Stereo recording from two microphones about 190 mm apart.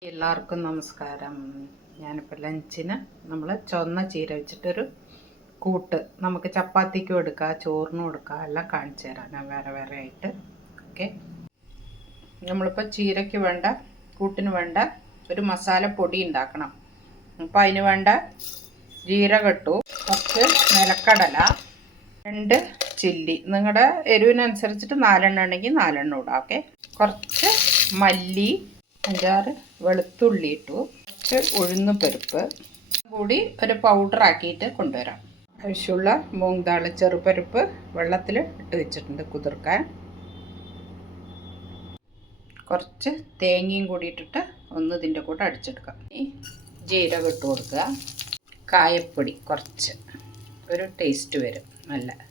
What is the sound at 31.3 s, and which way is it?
Speech, 15° left (ahead or behind).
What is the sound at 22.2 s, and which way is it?
A woman's voice, 10° right (ahead or behind).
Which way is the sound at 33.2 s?
20° right (ahead or behind).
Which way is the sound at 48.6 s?
15° right (ahead or behind).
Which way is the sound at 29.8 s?
10° right (ahead or behind).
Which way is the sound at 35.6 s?
15° right (ahead or behind).